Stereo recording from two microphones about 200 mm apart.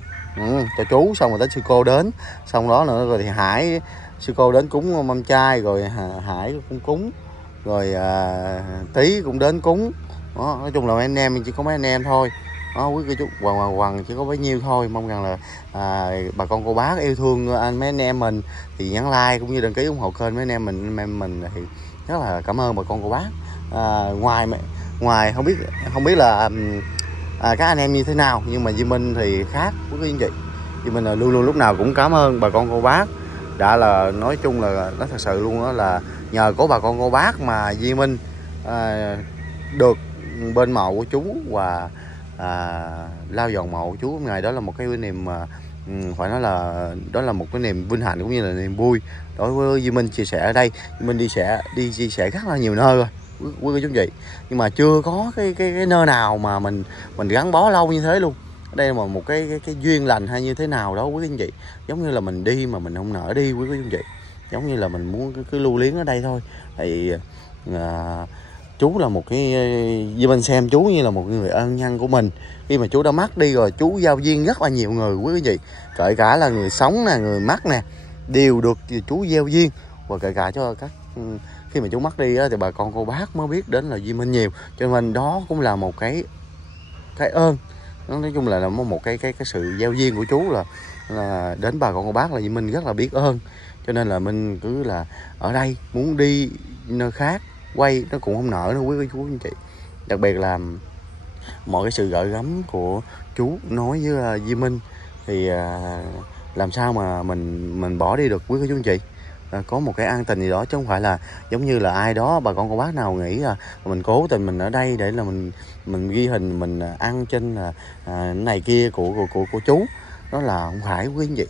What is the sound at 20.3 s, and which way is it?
A man's voice, 20° left (ahead or behind).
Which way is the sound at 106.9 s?
10° left (ahead or behind).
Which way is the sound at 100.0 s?
20° left (ahead or behind).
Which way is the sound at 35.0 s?
15° left (ahead or behind).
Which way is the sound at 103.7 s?
5° left (ahead or behind).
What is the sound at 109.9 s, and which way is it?
Speech, 5° left (ahead or behind).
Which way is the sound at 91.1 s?
15° left (ahead or behind).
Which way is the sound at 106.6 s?
25° left (ahead or behind).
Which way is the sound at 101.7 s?
25° left (ahead or behind).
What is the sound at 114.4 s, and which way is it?
Speech, 15° left (ahead or behind).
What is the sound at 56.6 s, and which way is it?
Speech, 15° left (ahead or behind).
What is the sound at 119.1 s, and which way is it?
Speech, 30° left (ahead or behind).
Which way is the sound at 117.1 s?
15° left (ahead or behind).